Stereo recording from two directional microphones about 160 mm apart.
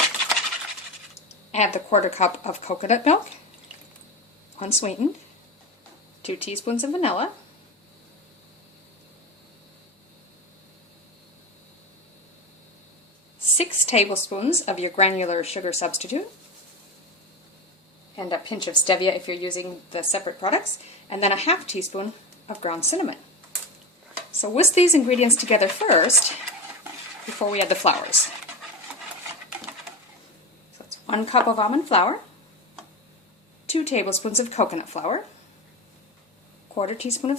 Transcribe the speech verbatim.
Add the quarter cup of coconut milk, unsweetened, two teaspoons of vanilla, six tablespoons of your granular sugar substitute, and a pinch of stevia if you're using the separate products, and then a half teaspoon of ground cinnamon. So whisk these ingredients together first before we add the flours. So it's one cup of almond flour, two tablespoons of coconut flour, quarter teaspoon of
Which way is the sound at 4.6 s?
40° left (ahead or behind).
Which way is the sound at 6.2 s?
40° left (ahead or behind).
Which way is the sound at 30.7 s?
40° left (ahead or behind).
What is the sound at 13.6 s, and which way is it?
Speech, 40° left (ahead or behind).